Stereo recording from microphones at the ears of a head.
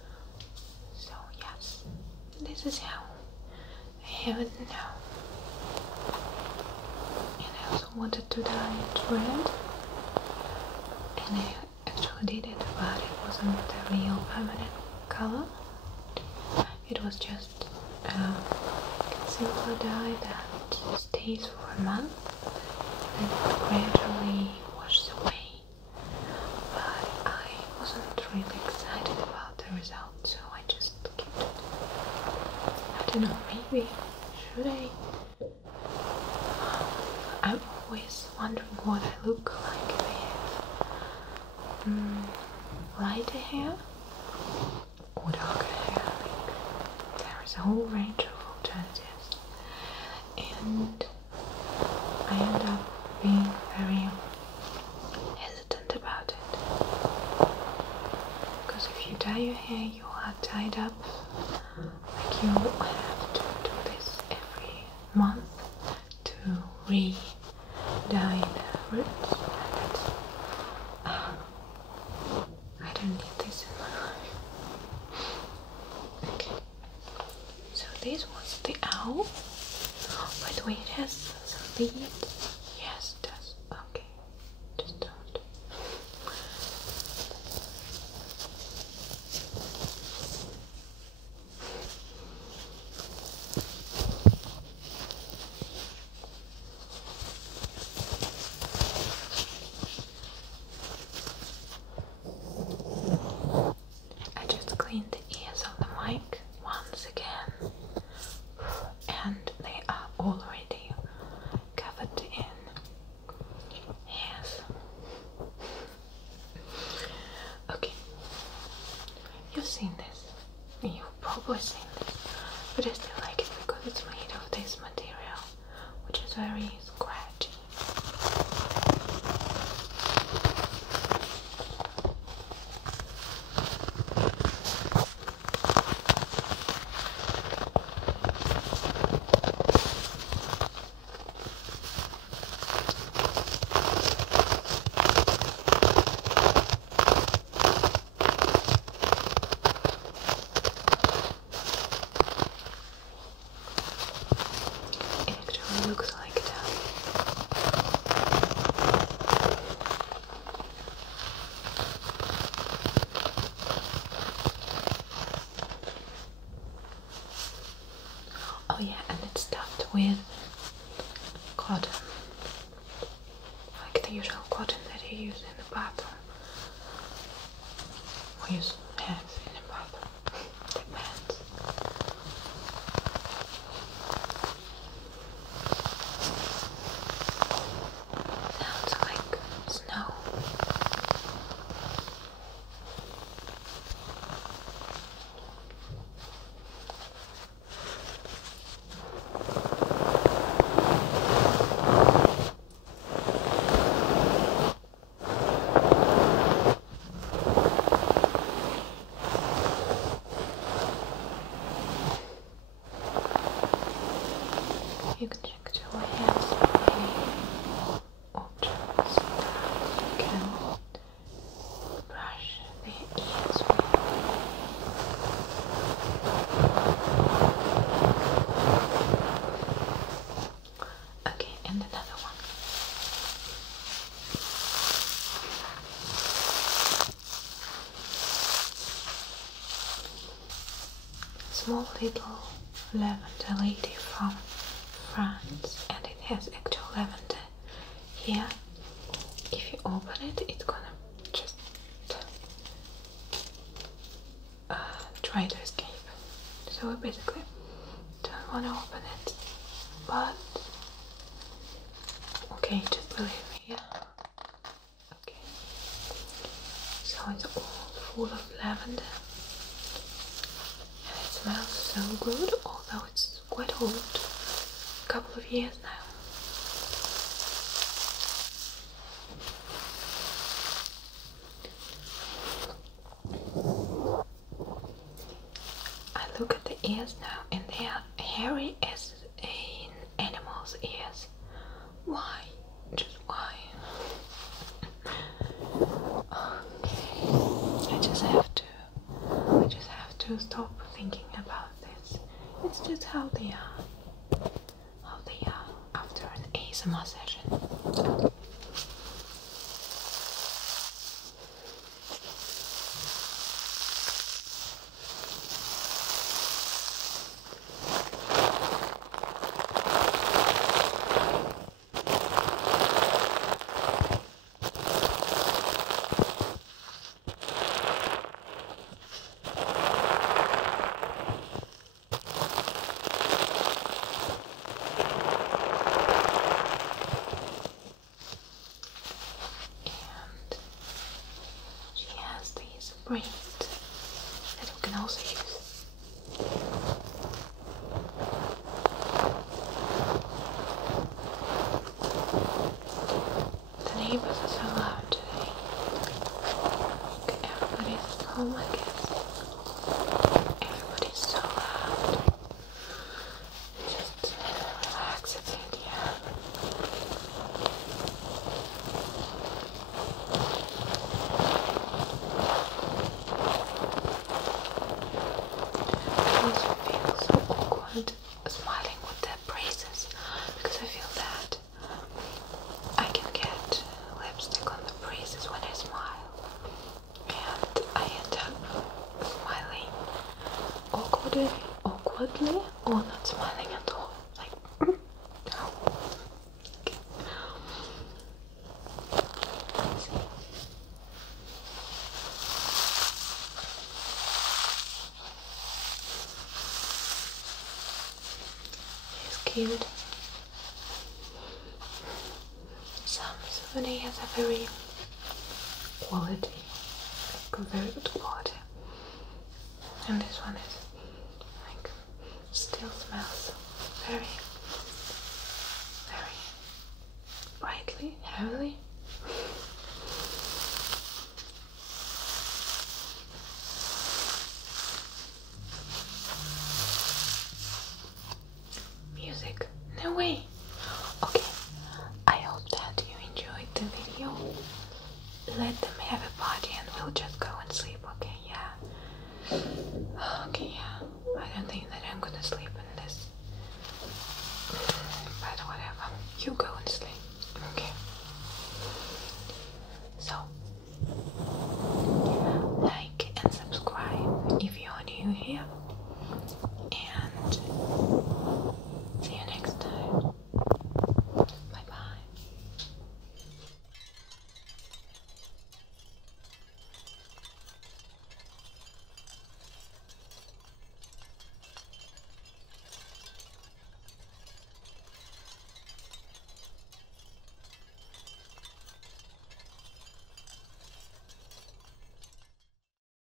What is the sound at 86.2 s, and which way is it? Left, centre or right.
Walk, right.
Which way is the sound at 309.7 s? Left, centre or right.
Right.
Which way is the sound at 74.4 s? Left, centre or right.
Left.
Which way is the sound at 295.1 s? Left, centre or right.
Left.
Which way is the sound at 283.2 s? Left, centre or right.
Right.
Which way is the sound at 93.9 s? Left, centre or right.
Right.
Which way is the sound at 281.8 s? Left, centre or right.
Left.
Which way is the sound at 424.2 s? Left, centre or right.
Right.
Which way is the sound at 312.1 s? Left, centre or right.
Right.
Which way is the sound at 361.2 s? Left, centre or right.
Right.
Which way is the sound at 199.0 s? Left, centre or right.
Left.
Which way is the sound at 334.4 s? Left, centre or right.
Left.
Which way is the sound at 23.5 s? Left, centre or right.
Left.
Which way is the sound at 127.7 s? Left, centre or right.
Left.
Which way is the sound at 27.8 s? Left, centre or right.
Left.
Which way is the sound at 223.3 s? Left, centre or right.
Right.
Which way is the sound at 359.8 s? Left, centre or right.
Right.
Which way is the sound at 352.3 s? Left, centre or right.
Right.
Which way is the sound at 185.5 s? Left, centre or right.
Right.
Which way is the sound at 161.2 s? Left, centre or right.
Right.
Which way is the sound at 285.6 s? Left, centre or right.
Left.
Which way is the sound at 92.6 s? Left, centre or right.
Right.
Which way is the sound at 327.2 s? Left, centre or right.
Right.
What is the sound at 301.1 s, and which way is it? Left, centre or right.
Whispering, left.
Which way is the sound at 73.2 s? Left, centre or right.
Left.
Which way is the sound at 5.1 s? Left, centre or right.
Right.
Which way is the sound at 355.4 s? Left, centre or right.
Right.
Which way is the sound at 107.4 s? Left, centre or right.
Right.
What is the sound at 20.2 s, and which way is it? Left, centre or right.
Whispering, left.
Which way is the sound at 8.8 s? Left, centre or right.
Right.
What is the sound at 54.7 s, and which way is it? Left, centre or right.
Walk, right.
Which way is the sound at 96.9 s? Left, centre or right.
Left.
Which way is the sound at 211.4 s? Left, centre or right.
Right.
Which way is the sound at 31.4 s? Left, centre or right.
Right.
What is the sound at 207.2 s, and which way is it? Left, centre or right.
Rain, right.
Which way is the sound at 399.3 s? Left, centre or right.
Right.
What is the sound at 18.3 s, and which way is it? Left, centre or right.
Rain on surface, left.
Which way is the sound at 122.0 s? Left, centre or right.
Left.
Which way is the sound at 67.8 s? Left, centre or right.
Left.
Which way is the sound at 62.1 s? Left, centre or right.
Right.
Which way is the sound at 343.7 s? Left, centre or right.
Right.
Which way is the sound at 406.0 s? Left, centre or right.
Right.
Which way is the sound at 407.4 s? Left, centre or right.
Left.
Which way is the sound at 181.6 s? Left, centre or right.
Left.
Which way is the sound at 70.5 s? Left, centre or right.
Left.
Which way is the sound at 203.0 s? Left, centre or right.
Left.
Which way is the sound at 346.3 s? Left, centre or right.
Right.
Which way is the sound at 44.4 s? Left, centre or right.
Right.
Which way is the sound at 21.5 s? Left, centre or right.
Left.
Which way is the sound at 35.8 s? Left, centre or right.
Right.